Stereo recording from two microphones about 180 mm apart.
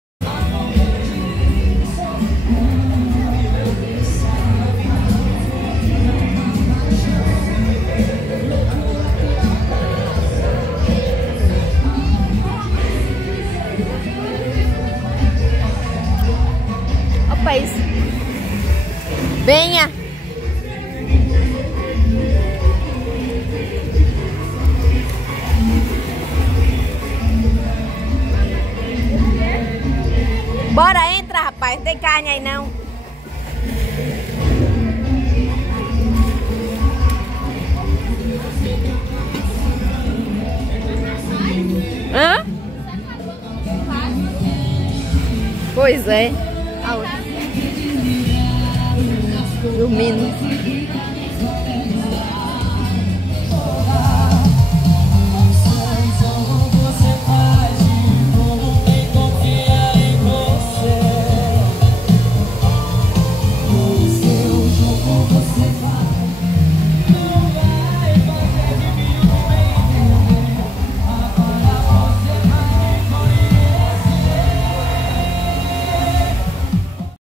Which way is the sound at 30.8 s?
20° left (ahead or behind).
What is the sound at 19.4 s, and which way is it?
Speech, 25° left (ahead or behind).